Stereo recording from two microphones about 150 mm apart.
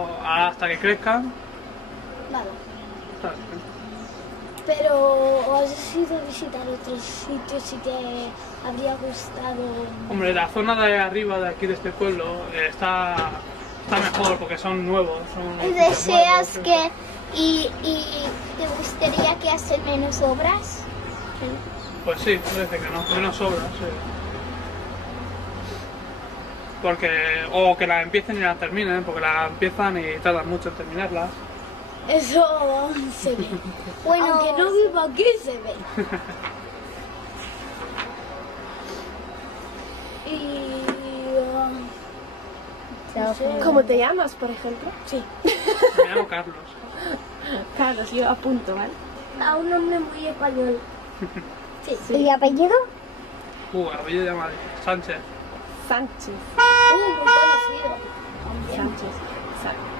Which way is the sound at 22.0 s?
Centre (ahead or behind).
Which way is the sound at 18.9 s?
25° left (ahead or behind).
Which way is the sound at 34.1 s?
35° left (ahead or behind).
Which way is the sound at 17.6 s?
20° left (ahead or behind).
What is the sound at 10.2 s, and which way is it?
A man's voice, centre (ahead or behind).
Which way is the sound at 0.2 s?
Centre (ahead or behind).